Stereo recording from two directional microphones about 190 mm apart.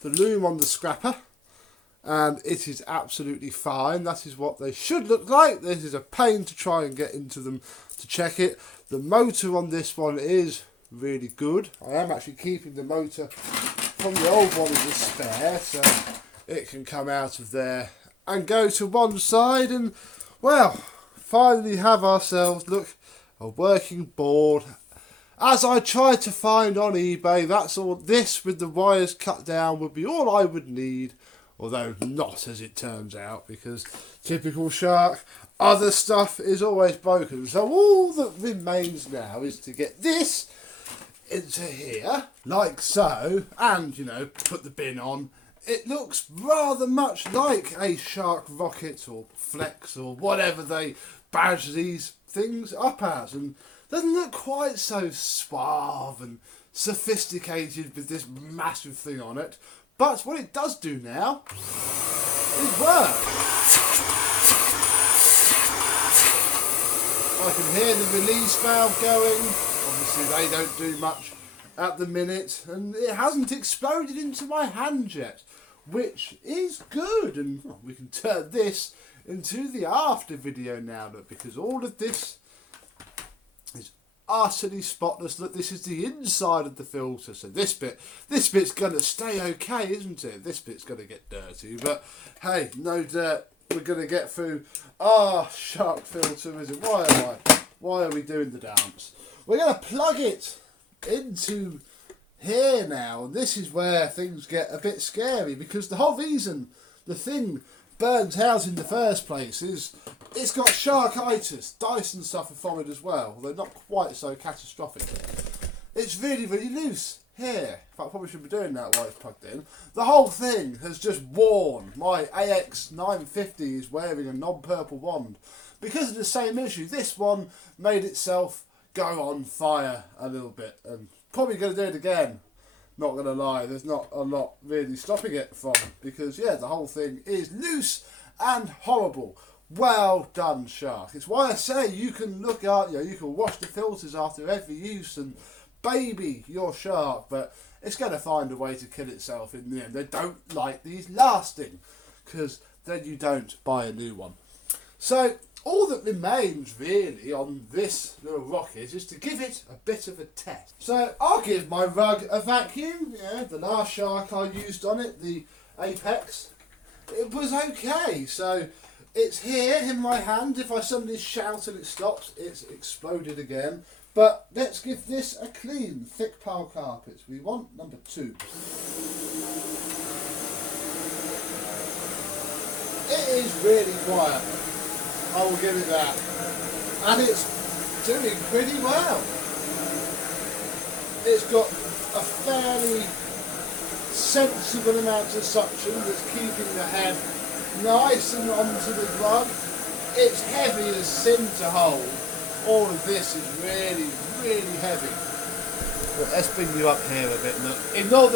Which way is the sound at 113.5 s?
25° right (ahead or behind).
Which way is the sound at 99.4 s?
30° right (ahead or behind).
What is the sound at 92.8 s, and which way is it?
Speech, 5° right (ahead or behind).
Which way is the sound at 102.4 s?
25° right (ahead or behind).